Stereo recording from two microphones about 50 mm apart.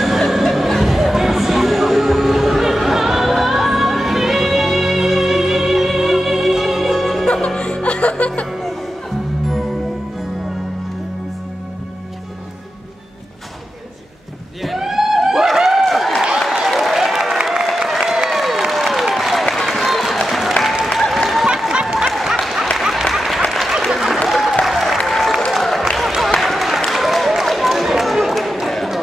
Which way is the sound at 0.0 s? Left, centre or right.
Centre.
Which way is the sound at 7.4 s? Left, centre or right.
Centre.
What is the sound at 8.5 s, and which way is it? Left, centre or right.
Music, centre.